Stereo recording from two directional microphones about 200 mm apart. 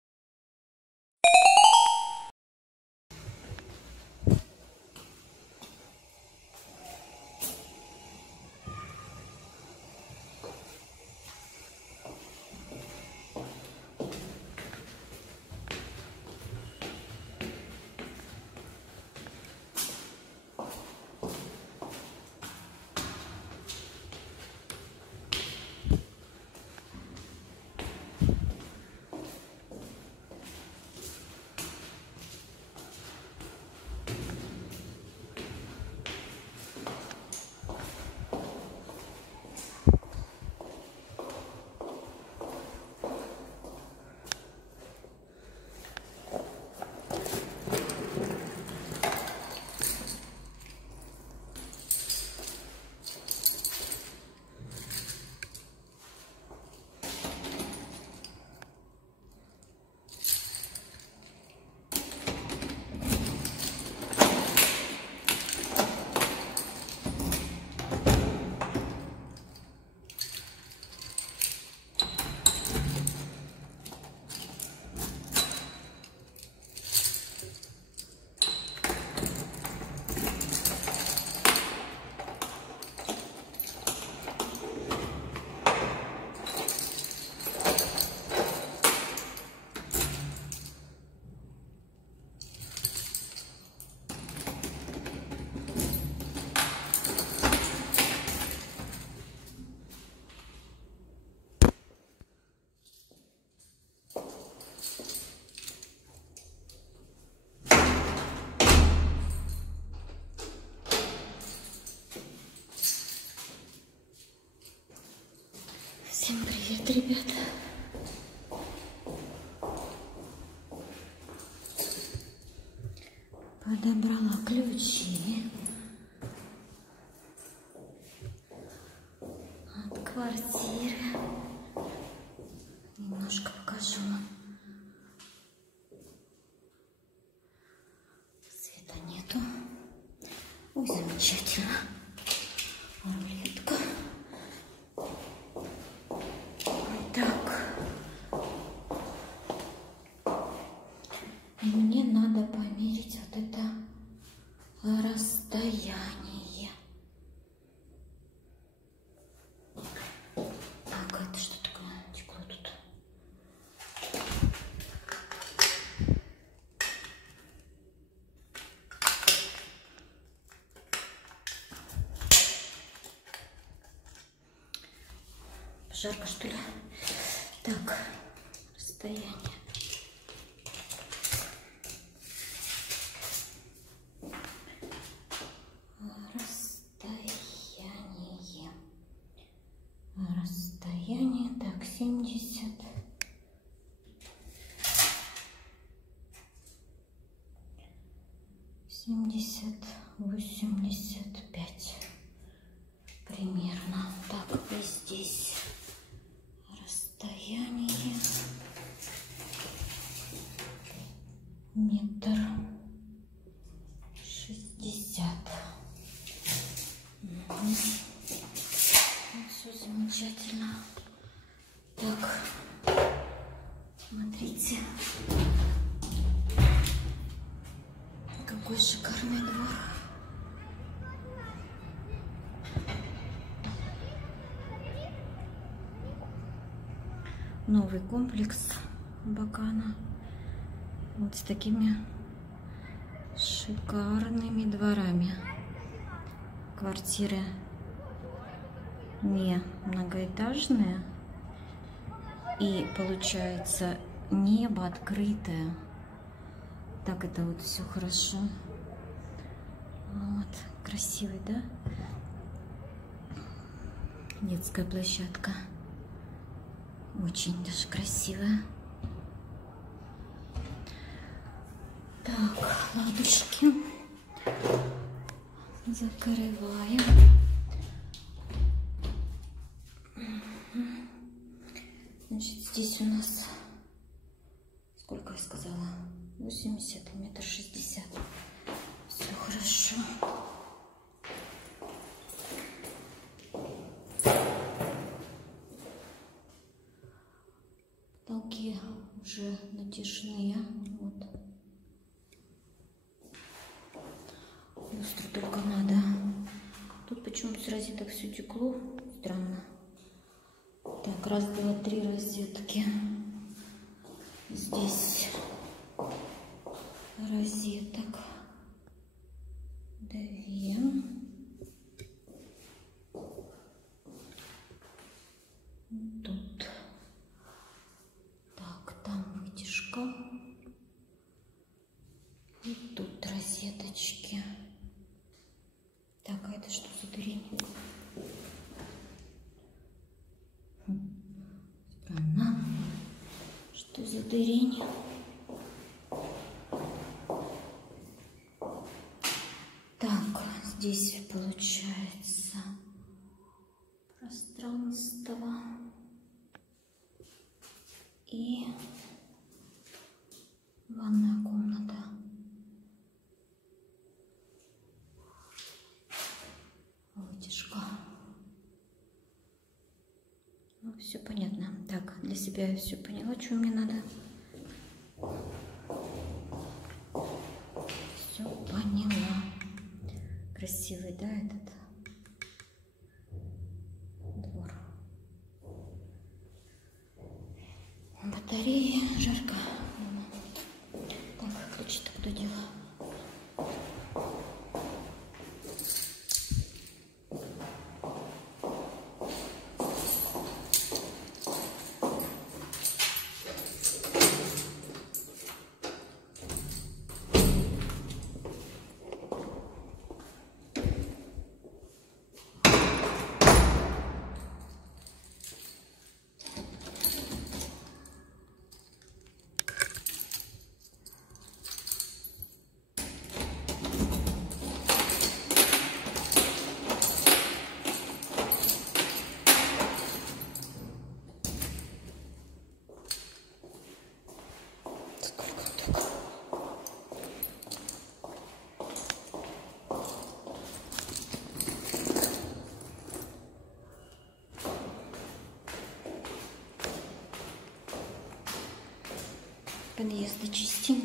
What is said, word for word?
Всем привет, ребята! Подобрала ключи от квартиры. Немножко покажу вам. Света нету. Ой, замечательно. Рулетка. Мне надо померить вот это расстояние. Так, это что такое? Текло тут. Жарко, что ли? Так, расстояние. Расстояние, так, семьдесят. семьдесят, восемьдесят пять примерно. Так, и здесь расстояние метр шестьдесят. Все замечательно. Так, смотрите. Какой шикарный двор. Новый комплекс Бакана. Вот с такими шикарными дворами. Квартиры не многоэтажные. И получается небо открытое. Так это вот все хорошо. Вот, красивый, да? Детская площадка. Очень даже красивая. Так, ладушки. Закрываем. Значит, здесь у нас, сколько я сказала? восемьдесят, метр шестьдесят. Все хорошо. Потолки уже натяжные. Вот. Люстру только надо. Тут почему-то с розеток все текло. Странно. Так, раз, два, три розетки. Здесь розеток две. Тут. Так, там вытяжка. И тут розеточки. Так, а это что за дырень? Странно. Что за дырень? Так, здесь получается пространство и ванная комната. Вытяжка. Ну, все понятно. Так, для себя я все поняла, что мне надо. Все поняла. Красивый, да, этот двор. Батареи, жарко. Так, ключи-то куда дела? Подъезды чистим.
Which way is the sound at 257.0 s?
10° left (ahead or behind).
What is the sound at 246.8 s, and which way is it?
Speech, centre (ahead or behind).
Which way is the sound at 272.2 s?
35° left (ahead or behind).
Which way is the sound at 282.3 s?
20° left (ahead or behind).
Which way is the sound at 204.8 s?
40° left (ahead or behind).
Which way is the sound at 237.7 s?
5° left (ahead or behind).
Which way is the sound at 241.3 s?
5° left (ahead or behind).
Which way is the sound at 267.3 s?
Centre (ahead or behind).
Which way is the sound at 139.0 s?
40° left (ahead or behind).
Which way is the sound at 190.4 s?
Centre (ahead or behind).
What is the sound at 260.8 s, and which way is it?
Speech, centre (ahead or behind).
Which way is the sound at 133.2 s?
15° right (ahead or behind).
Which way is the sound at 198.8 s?
Centre (ahead or behind).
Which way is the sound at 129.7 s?
Centre (ahead or behind).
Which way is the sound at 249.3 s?
5° left (ahead or behind).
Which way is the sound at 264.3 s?
10° left (ahead or behind).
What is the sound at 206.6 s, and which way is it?
Whispering, 35° left (ahead or behind).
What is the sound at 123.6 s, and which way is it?
Speech, 30° left (ahead or behind).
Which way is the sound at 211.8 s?
5° left (ahead or behind).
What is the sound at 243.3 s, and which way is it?
Speech, centre (ahead or behind).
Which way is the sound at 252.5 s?
Centre (ahead or behind).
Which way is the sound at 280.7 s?
5° right (ahead or behind).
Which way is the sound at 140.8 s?
45° left (ahead or behind).